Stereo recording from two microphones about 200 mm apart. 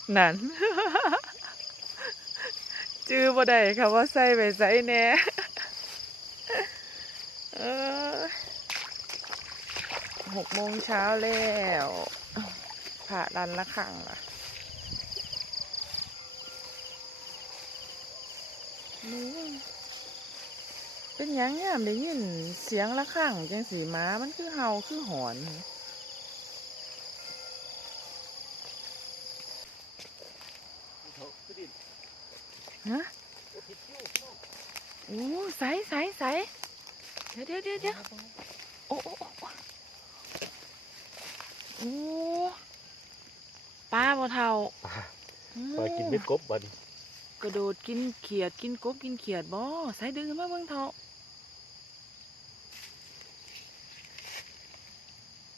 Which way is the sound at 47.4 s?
10° right (ahead or behind).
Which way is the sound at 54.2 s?
45° left (ahead or behind).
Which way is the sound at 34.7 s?
10° right (ahead or behind).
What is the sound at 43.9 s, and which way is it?
Speech, 5° right (ahead or behind).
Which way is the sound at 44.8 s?
10° left (ahead or behind).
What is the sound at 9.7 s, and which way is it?
Speech, 5° right (ahead or behind).